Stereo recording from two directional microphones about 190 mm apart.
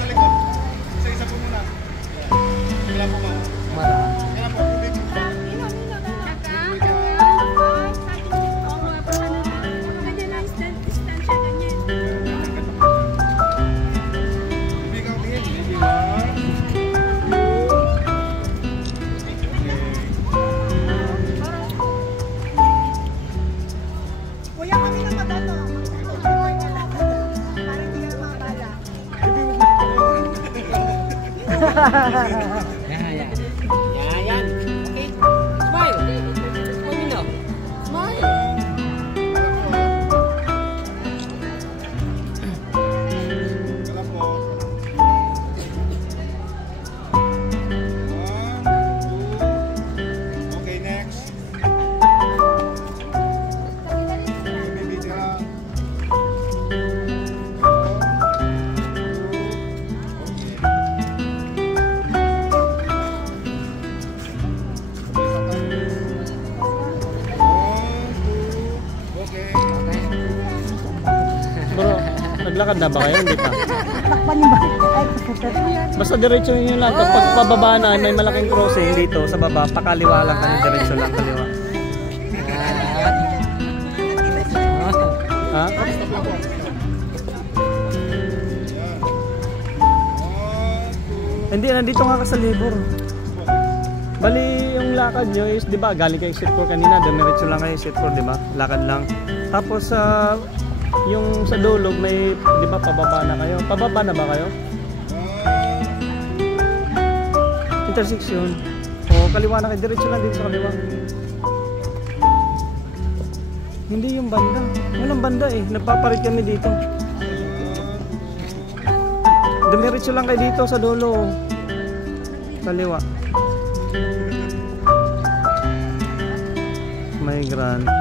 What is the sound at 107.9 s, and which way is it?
Speech, 15° left (ahead or behind).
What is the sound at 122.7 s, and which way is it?
Speech, 15° left (ahead or behind).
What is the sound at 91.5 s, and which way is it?
Speech, 15° left (ahead or behind).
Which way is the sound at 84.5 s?
Centre (ahead or behind).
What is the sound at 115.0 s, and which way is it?
Speech, 15° left (ahead or behind).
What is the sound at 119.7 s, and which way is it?
Speech, 15° left (ahead or behind).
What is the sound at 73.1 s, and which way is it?
Speech, 20° right (ahead or behind).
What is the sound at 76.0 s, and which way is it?
Speech, 25° left (ahead or behind).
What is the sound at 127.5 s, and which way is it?
Speech, 15° left (ahead or behind).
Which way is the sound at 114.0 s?
15° left (ahead or behind).